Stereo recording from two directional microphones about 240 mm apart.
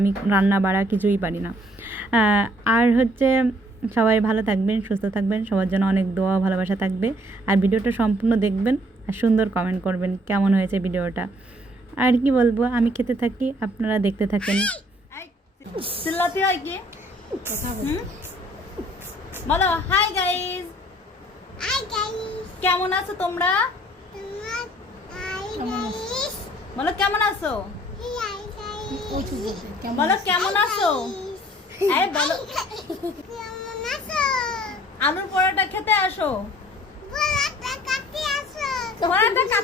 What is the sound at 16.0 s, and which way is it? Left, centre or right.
A woman's voice, centre.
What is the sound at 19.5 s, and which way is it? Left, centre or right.
A woman's voice, centre.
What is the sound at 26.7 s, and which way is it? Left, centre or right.
A woman's voice, centre.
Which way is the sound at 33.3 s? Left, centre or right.
Centre.